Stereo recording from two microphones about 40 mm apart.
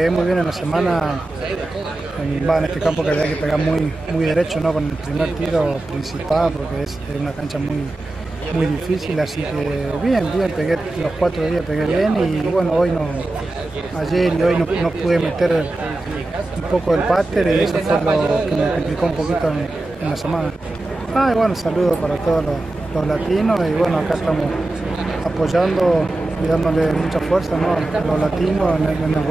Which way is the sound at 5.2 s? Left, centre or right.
Centre.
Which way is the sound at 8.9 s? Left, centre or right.
Centre.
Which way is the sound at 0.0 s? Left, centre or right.
Centre.